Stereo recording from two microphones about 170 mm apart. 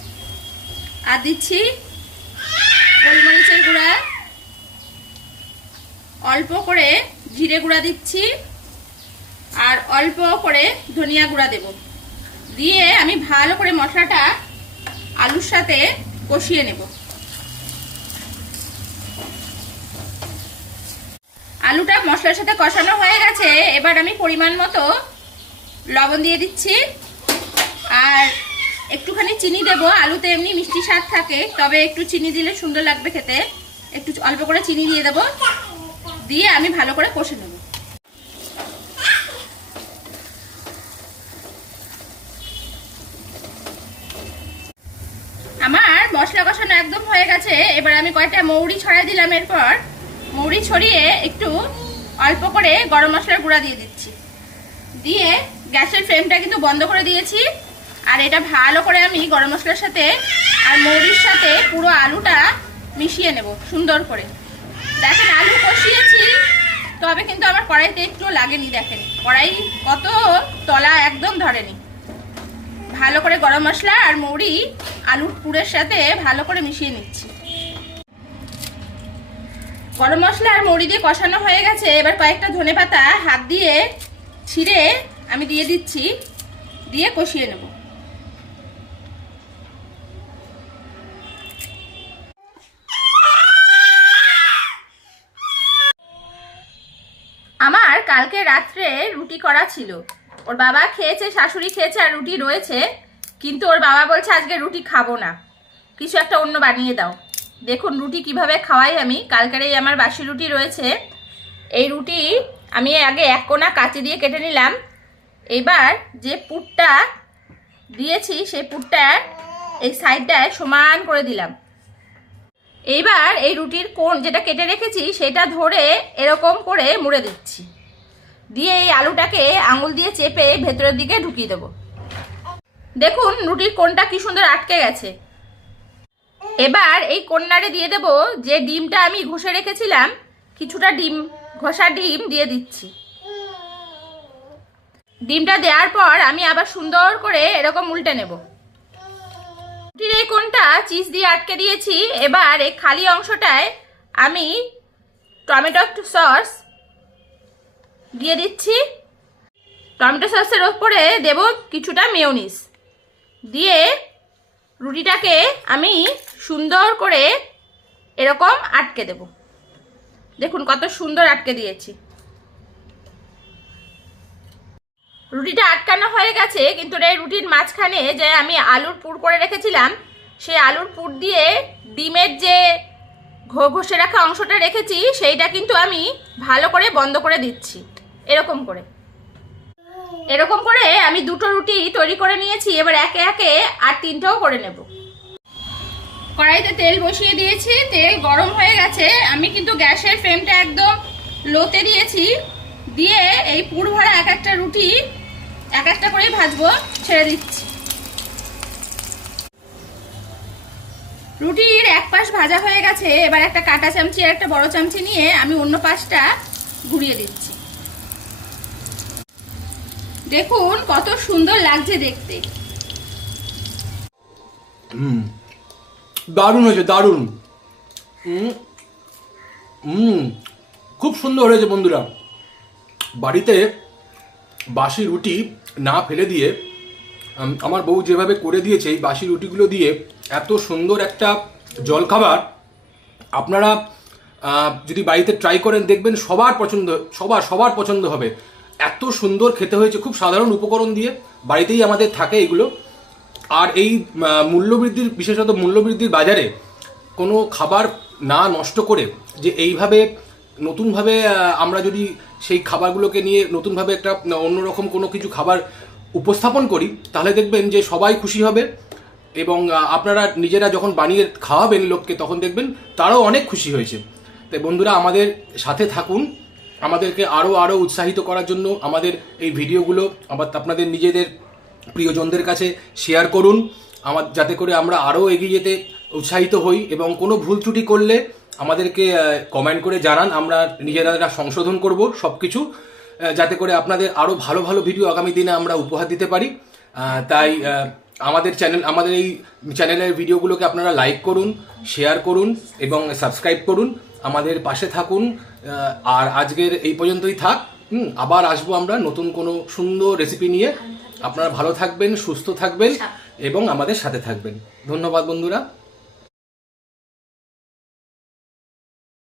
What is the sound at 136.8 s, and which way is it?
A woman's voice, 5° right (ahead or behind).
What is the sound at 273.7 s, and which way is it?
A man's voice, 5° left (ahead or behind).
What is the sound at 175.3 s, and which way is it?
A woman's voice, centre (ahead or behind).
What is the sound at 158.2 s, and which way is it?
A woman's voice, 5° right (ahead or behind).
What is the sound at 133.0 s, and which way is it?
A woman's voice, 5° left (ahead or behind).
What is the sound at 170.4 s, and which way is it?
A woman's voice, centre (ahead or behind).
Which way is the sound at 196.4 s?
70° left (ahead or behind).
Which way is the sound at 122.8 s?
10° left (ahead or behind).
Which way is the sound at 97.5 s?
5° left (ahead or behind).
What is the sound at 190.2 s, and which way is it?
A woman's voice, 5° left (ahead or behind).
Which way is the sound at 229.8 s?
Centre (ahead or behind).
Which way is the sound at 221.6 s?
50° left (ahead or behind).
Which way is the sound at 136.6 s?
10° right (ahead or behind).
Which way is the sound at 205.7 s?
70° left (ahead or behind).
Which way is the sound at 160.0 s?
5° left (ahead or behind).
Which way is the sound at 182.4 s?
Centre (ahead or behind).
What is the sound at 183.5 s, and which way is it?
A woman's voice, centre (ahead or behind).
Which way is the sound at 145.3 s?
5° right (ahead or behind).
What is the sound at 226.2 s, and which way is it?
Speech, centre (ahead or behind).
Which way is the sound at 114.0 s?
Centre (ahead or behind).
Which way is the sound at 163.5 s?
5° left (ahead or behind).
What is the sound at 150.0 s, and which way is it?
A woman's voice, 5° right (ahead or behind).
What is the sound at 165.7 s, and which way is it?
A woman's voice, 10° right (ahead or behind).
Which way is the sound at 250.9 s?
5° left (ahead or behind).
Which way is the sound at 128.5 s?
10° left (ahead or behind).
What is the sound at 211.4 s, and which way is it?
A woman's voice, 70° left (ahead or behind).